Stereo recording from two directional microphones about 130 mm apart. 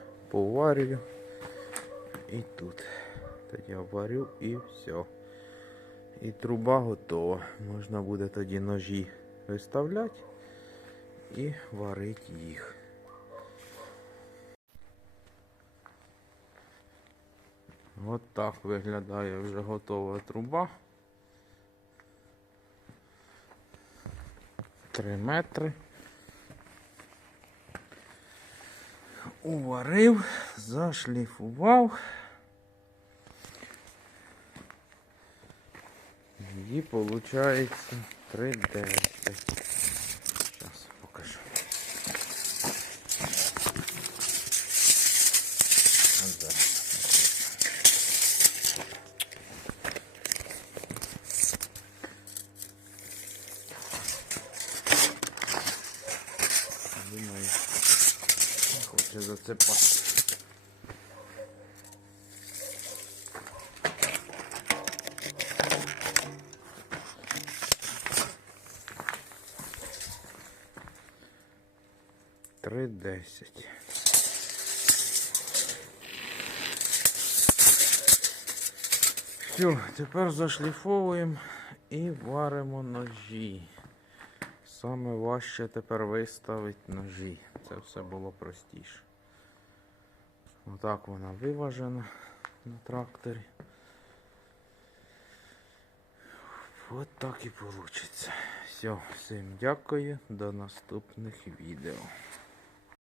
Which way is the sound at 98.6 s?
15° left (ahead or behind).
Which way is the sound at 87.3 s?
25° left (ahead or behind).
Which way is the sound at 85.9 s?
20° left (ahead or behind).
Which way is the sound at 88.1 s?
Centre (ahead or behind).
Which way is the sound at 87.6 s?
10° left (ahead or behind).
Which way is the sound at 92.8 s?
Centre (ahead or behind).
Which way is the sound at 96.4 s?
15° left (ahead or behind).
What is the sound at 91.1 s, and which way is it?
Speech, 5° left (ahead or behind).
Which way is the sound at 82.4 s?
15° left (ahead or behind).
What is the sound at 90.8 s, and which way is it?
Speech, 20° left (ahead or behind).